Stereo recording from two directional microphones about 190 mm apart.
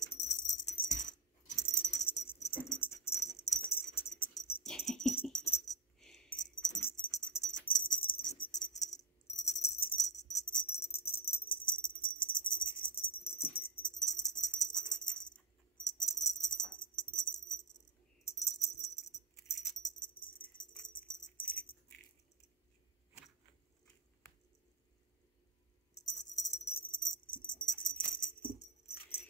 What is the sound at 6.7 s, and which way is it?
Dog, 40° left (ahead or behind).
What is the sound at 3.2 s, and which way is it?
Music, 35° left (ahead or behind).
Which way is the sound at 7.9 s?
45° left (ahead or behind).